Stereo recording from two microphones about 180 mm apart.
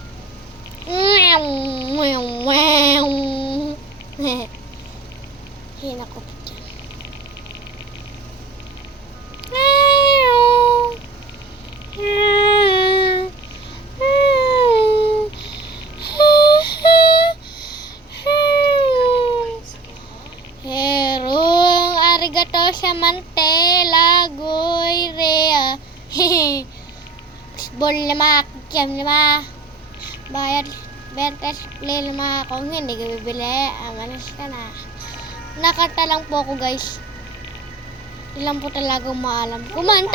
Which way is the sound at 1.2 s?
30° left (ahead or behind).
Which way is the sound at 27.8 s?
20° left (ahead or behind).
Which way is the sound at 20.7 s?
25° left (ahead or behind).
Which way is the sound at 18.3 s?
25° left (ahead or behind).